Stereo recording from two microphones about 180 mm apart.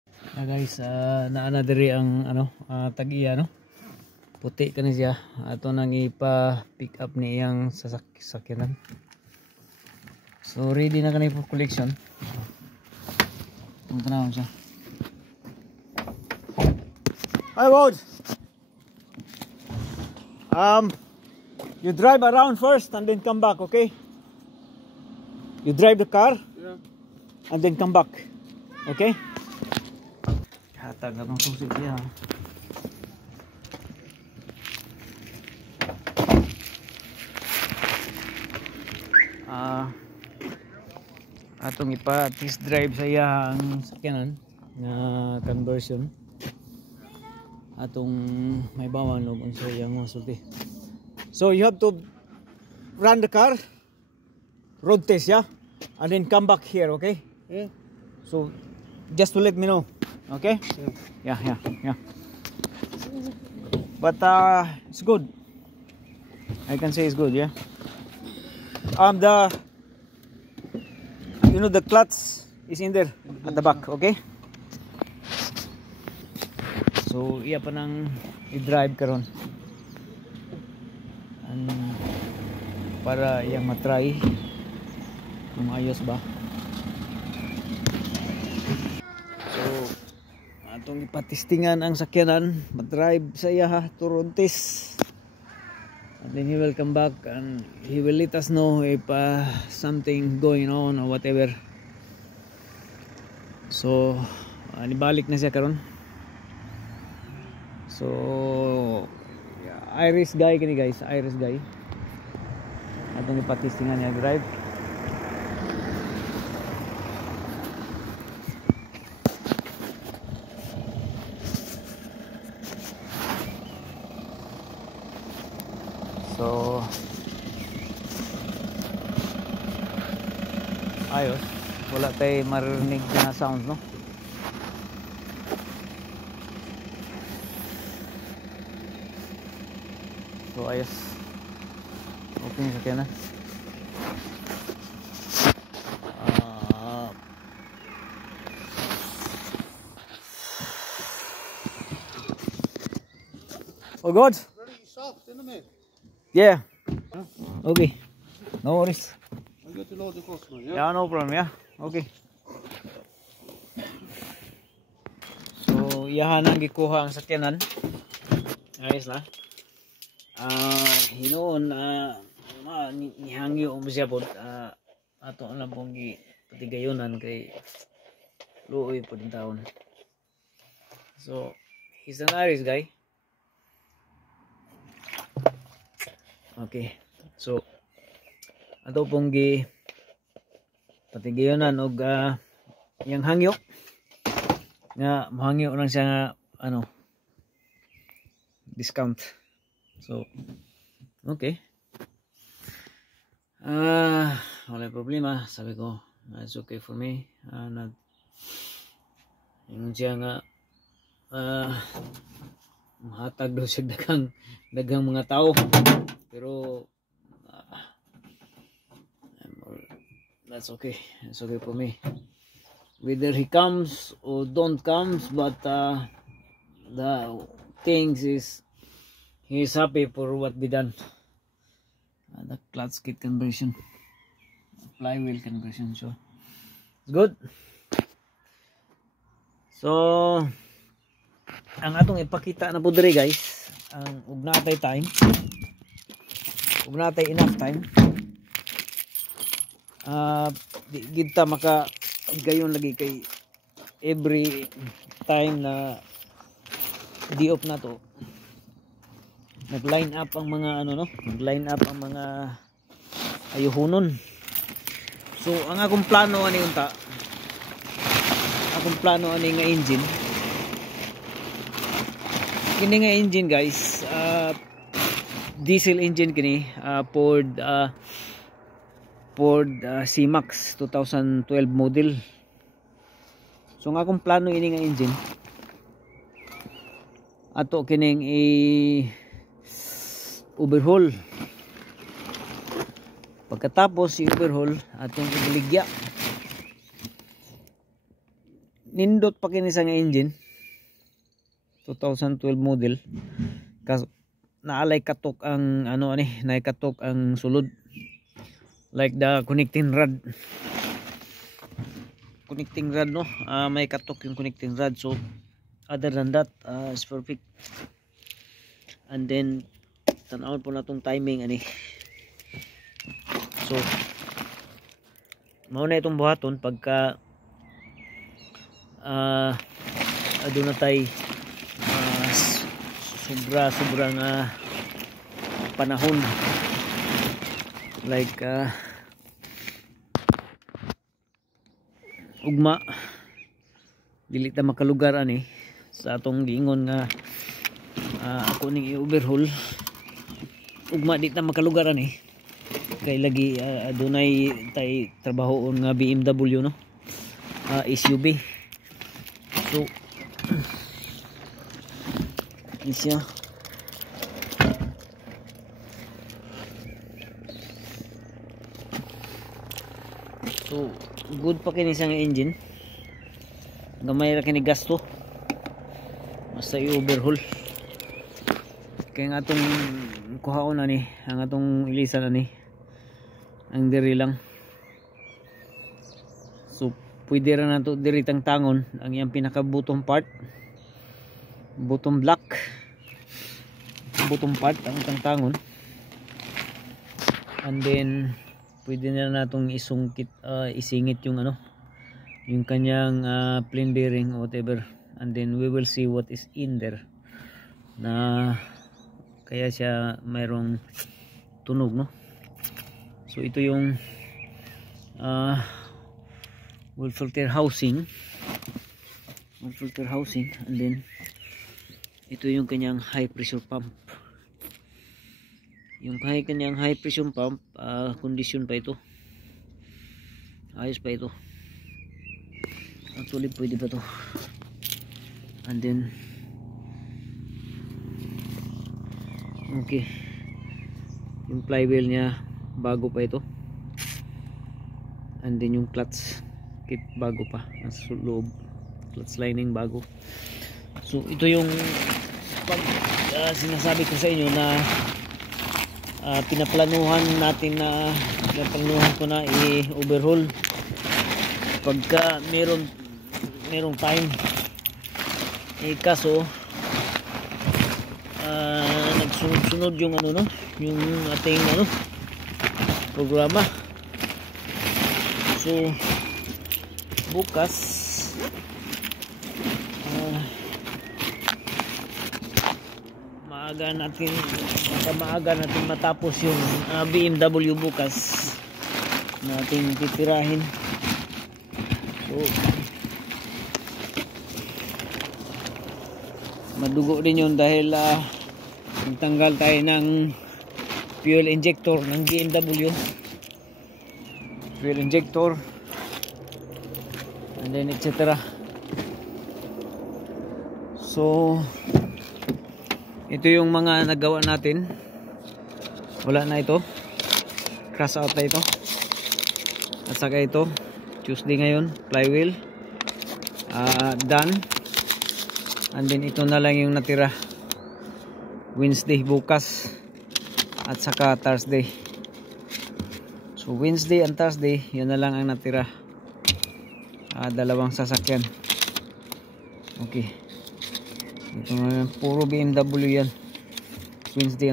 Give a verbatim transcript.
Ah, guys, uh, naana diri ang ano, uh, tag-iya no. Puti kani siya. Ato nang ipa pick up ni iyang sasak sakyanan. So ready na kani for collection. Punta na siya. Hi Wod. Um you drive around first and then come back, okay? You drive the car? Yeah. And then come back. Okay? Hatag na itong susi siya. Ah, uh, atong ipa test drive sa iya ang sakyanan na conversion. Atong may bawan og unsa iyang masulti. So you have to run the car, road test, yeah, and then come back here, okay? Yeah. So just to let me know, okay? Yeah, yeah, yeah. yeah. But uh, it's good. I can say it's good, yeah. Um, the you know the clutch is in there at the back, okay? So iya pa nang i-drive karon. And para iyang matry kung ayos ba. So atong ipatistingan ang sakyanan, matry sa iya ha, to road test. And then he will come back and he will let us know if uh, something going on or whatever. So uh, nibalik na siya karon. So yeah, Irish guy kini guys, Irish guy. Atong ipatistingan niya drive. So ayos, wala tay marinig na sound, no? So ayos, okay na sakyan na. uh, Oh God, very soft, isn't it? Yeah. Huh? Okay. No worries. I got to load the customer, yeah? Yeah, no problem, yeah. Okay. So, iyahan ang gikuha ang sakyanan. Ayos na. Ah, uh, hinoon ah uh, nihangyo mo siya po. Ah, uh, ato lang pong patigayonan kay luoy po din taon. So, he's an Irish guy. Okay, so ato pong gi patigayonan og uh, yang hangyo nga mahangyo lang siya nga ano discount. So okay, ah uh, wala problema, sabi ko it's okay for me. Uh, nag yung siya nga uh, mahatag daw siya daghang daghang mga tao. Pero uh, that's okay, that's okay for me. Whether he comes or don't comes, but uh, the things is he's happy for what be done. Uh, the clutch kit conversion, flywheel conversion, so it's good. So ang atong ipakita na po diri guys, ang ug natay time. Kung natay enough time, uh, di kita maka gayon lagi kay every time na di-off na to, nag-line up ang mga ano no, nag-line up ang mga ayuhunon. So ang akong plano ani unta, akong plano ani nga engine, kini nga engine guys, uh, diesel engine kini, uh, Ford uh, Ford uh, C-Max twenty twelve model. So nga akong plano ini nga engine ato kining i overhaul. Pagkatapos i-overhaul atong ibaligya. Nindot pa kini sa nga engine twenty twelve model. Kaso naalay katok ang ano ani, nay katok ang sulod. Like the connecting rod. Connecting rod no, uh, may katok yung connecting rod. So other than that, uh, it's perfect. And then tanawon po natong timing ani. So mao na itong buhaton pagka uh, aduna tay uh, sobra sobrang uh, panahon, like uh, ugma dili ta makalugar ani sa atong giingon nga uh, ako ning i-overhaul. Ugma di ta makalugar ani kay lagi uh, adunay tay trabahoon nga B M W no, uh, S U V. So isya so good pa kini sa engine, gamay ra kini gasto basta i-overhaul. Kaya nga itong kuhaon na ni, ang atong ilisan na ni, ang diri lang. So pwede ra na ito diri tang tangon ang iyang pinaka bottom part, bottom block, bottom part ang tang tangon. And then pwede na natong isungkit, uh, isingit yung ano, yung kanyang uh, plain bearing or whatever. And then we will see what is in there na kaya siya mayroong tunog no. So ito yung uh, oil filter housing, oil filter housing. And then ito yung kanyang high pressure pump. Yung kay kanyang high pressure pump, uh, condition pa ito, ayos pa ito, actually pwede pa to. And then okay, yung flywheel niya bago pa ito. And then yung clutch kit bago pa, nasa loob, clutch lining bago. So ito yung pag uh, sinasabi ko sa inyo na uh, pinaplanuhan natin na pinaplanuhan ko na i-overhaul pagka meron merong time. Eh kaso uh, nagsunod-sunod yung ano no, yung ating ano programa. So bukas uh, maaga natin maaga natin matapos yung uh, B M W bukas nating titirahin. So madugo din yun dahil uh, nagtanggal tayo ng fuel injector ng B M W, fuel injector, and then etc. So ito yung mga nagawa natin, wala na ito, crash out na ito, at saka ito Tuesday ngayon, flywheel uh, done. And then ito na lang yung natira, Wednesday bukas at saka Thursday. So Wednesday and Thursday, yun na lang ang natira, uh, dalawang sasakyan. Okay, ito na, puro B M W yan Wednesday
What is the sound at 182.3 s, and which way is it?
Speech, 5° left (ahead or behind).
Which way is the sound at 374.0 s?
30° left (ahead or behind).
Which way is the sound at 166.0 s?
30° left (ahead or behind).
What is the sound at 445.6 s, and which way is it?
Speech, 5° right (ahead or behind).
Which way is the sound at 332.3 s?
25° left (ahead or behind).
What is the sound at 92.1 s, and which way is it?
Speech, 45° left (ahead or behind).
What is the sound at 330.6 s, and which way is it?
Speech, 15° left (ahead or behind).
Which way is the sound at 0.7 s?
55° left (ahead or behind).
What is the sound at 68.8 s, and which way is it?
Speech, 20° left (ahead or behind).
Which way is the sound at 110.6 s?
60° left (ahead or behind).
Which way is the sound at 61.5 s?
5° left (ahead or behind).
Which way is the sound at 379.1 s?
20° left (ahead or behind).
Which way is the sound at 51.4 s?
50° right (ahead or behind).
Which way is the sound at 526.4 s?
5° left (ahead or behind).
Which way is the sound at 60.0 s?
Centre (ahead or behind).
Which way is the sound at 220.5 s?
25° left (ahead or behind).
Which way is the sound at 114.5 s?
25° right (ahead or behind).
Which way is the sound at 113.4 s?
35° left (ahead or behind).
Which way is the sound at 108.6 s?
60° left (ahead or behind).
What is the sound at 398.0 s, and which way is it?
Speech, centre (ahead or behind).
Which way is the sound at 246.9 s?
30° left (ahead or behind).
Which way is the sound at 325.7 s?
10° left (ahead or behind).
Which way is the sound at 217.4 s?
25° left (ahead or behind).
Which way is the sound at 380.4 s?
15° left (ahead or behind).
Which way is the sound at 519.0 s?
40° left (ahead or behind).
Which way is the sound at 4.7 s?
25° left (ahead or behind).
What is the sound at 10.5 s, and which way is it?
Speech, 20° left (ahead or behind).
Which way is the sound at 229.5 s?
25° left (ahead or behind).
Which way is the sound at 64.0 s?
Centre (ahead or behind).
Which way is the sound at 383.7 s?
Centre (ahead or behind).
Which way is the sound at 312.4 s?
5° left (ahead or behind).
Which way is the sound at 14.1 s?
30° left (ahead or behind).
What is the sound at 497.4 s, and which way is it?
Speech, 35° left (ahead or behind).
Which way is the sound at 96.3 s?
55° left (ahead or behind).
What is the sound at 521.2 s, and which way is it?
Speech, 5° left (ahead or behind).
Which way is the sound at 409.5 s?
10° left (ahead or behind).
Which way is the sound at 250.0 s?
25° left (ahead or behind).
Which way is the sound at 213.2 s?
25° left (ahead or behind).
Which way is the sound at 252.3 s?
15° left (ahead or behind).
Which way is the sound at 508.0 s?
20° left (ahead or behind).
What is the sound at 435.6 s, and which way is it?
Speech, 15° left (ahead or behind).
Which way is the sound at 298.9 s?
10° left (ahead or behind).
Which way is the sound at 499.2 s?
45° left (ahead or behind).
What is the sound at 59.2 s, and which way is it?
Speech, 45° right (ahead or behind).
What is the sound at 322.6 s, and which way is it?
Walk, 20° right (ahead or behind).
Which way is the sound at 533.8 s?
5° left (ahead or behind).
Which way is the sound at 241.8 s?
10° left (ahead or behind).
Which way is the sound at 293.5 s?
Centre (ahead or behind).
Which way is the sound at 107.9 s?
20° left (ahead or behind).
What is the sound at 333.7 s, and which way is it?
Speech, 5° left (ahead or behind).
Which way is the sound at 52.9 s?
55° right (ahead or behind).